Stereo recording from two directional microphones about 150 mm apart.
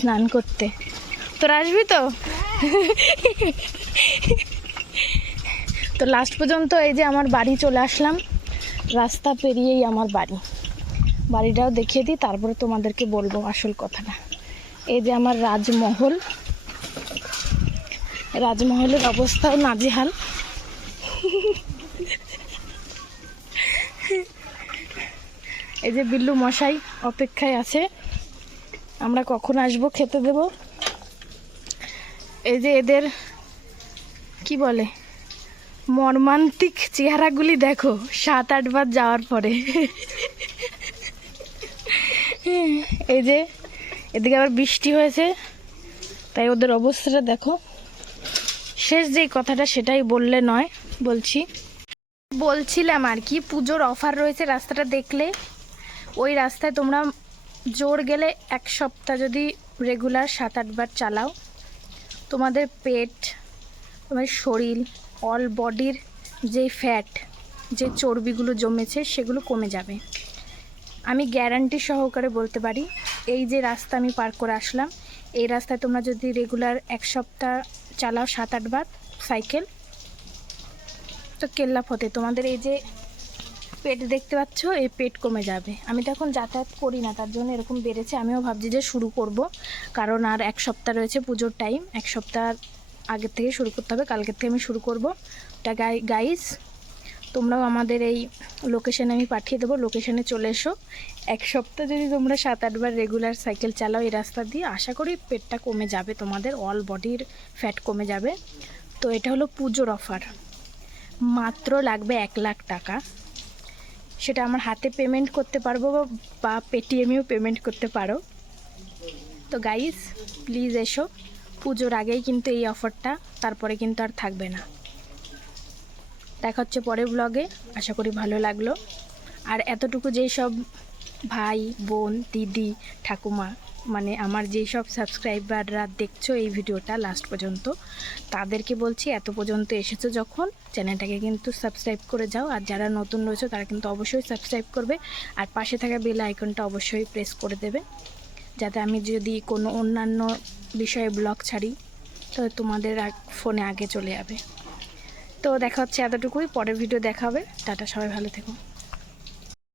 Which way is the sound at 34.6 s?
10° right (ahead or behind).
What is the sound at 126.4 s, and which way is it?
Speech, 5° left (ahead or behind).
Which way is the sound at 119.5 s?
5° right (ahead or behind).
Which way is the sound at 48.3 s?
30° left (ahead or behind).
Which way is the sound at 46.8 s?
85° left.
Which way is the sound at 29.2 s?
5° left (ahead or behind).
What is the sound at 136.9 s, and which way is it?
Speech, 5° left (ahead or behind).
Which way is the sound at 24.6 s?
5° left (ahead or behind).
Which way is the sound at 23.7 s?
20° left (ahead or behind).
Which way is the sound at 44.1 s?
20° left (ahead or behind).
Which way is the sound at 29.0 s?
25° left (ahead or behind).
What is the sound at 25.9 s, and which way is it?
Speech, 10° left (ahead or behind).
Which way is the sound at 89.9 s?
5° left (ahead or behind).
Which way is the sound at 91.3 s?
Centre (ahead or behind).